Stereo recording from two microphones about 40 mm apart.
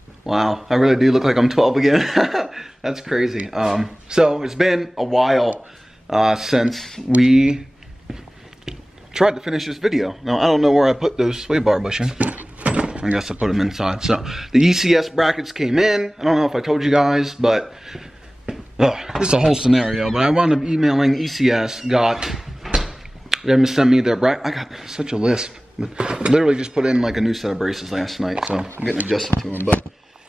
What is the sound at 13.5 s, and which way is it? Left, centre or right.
Speech, centre.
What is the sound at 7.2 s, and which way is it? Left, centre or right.
Speech, centre.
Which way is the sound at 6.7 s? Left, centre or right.
Centre.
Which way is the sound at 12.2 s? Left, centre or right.
Right.